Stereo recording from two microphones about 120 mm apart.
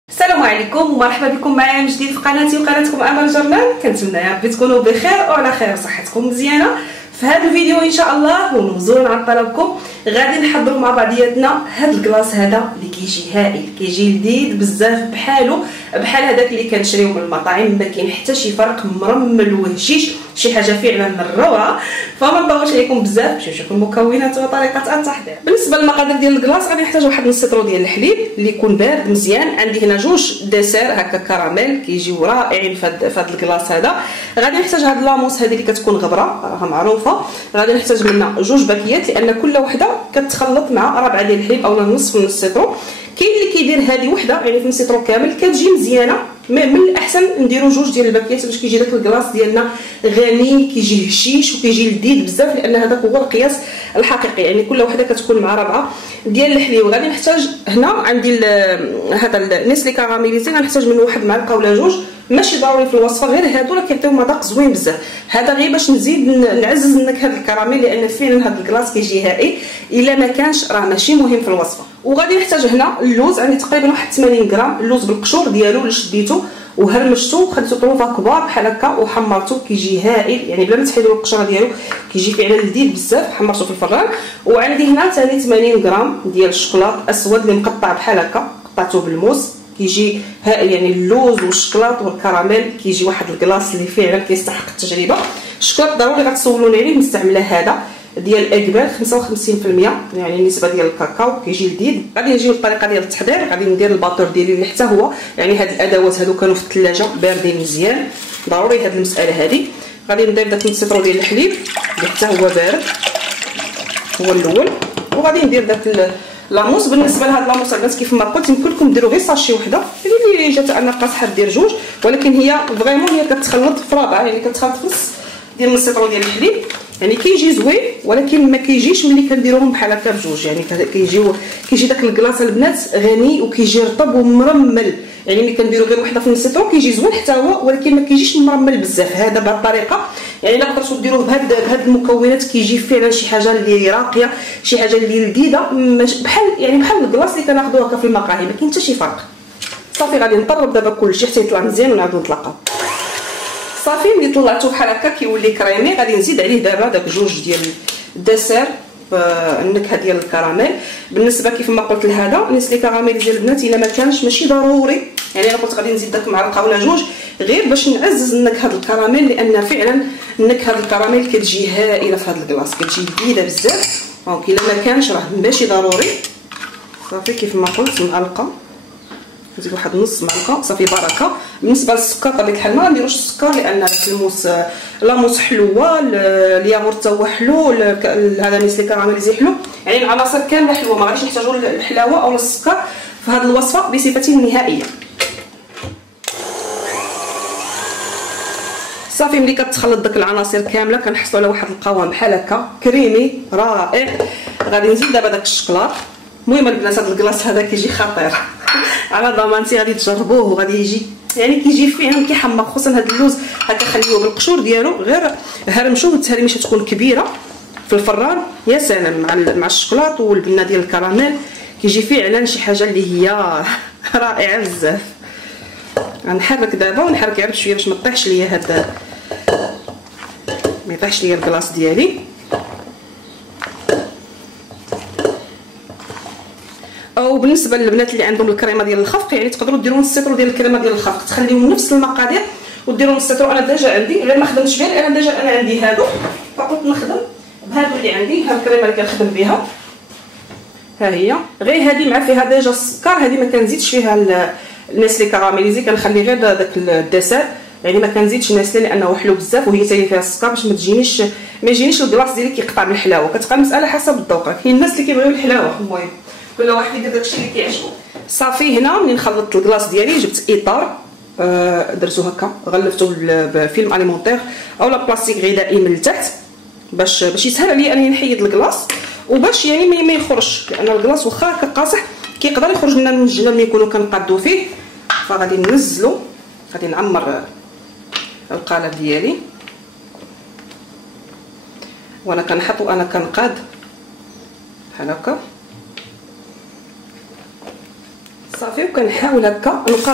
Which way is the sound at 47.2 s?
30° left (ahead or behind).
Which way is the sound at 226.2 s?
40° left (ahead or behind).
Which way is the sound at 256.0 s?
30° left (ahead or behind).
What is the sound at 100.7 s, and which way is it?
Speech, 10° left (ahead or behind).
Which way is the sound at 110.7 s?
40° left (ahead or behind).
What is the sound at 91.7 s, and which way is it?
Speech, 20° left (ahead or behind).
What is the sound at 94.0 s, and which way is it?
Speech, 20° left (ahead or behind).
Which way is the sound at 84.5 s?
10° left (ahead or behind).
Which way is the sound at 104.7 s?
25° left (ahead or behind).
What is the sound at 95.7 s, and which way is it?
Speech, 30° left (ahead or behind).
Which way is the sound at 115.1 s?
5° left (ahead or behind).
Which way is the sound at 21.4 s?
5° right (ahead or behind).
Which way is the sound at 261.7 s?
10° left (ahead or behind).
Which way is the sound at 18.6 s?
Centre (ahead or behind).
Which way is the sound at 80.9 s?
30° left (ahead or behind).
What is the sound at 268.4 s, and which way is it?
Speech, 30° left (ahead or behind).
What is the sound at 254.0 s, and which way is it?
Speech, 10° left (ahead or behind).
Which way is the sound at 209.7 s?
35° left (ahead or behind).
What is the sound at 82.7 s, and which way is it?
Speech, 35° left (ahead or behind).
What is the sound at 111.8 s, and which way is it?
Speech, centre (ahead or behind).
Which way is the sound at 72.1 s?
35° left (ahead or behind).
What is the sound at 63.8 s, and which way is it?
Speech, 35° left (ahead or behind).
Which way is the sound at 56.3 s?
35° left (ahead or behind).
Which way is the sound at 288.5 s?
35° left (ahead or behind).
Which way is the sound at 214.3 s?
40° left (ahead or behind).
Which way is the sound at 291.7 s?
35° left (ahead or behind).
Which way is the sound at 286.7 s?
30° left (ahead or behind).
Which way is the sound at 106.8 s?
35° left (ahead or behind).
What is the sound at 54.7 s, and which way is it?
Speech, 40° left (ahead or behind).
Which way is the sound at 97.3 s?
10° left (ahead or behind).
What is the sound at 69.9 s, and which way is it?
Speech, 30° left (ahead or behind).